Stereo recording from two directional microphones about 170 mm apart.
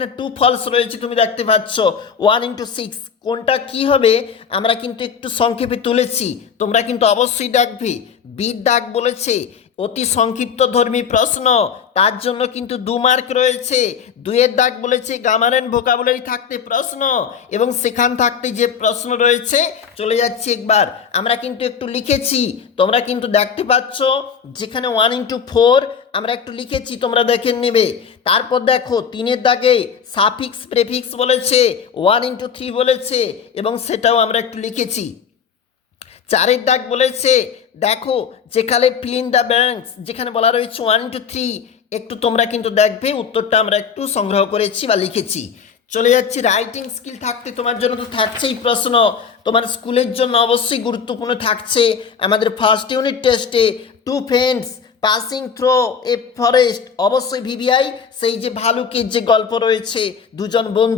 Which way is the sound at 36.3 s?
40° left (ahead or behind).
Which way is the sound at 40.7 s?
35° left (ahead or behind).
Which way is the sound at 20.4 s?
40° left (ahead or behind).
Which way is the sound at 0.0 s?
30° left (ahead or behind).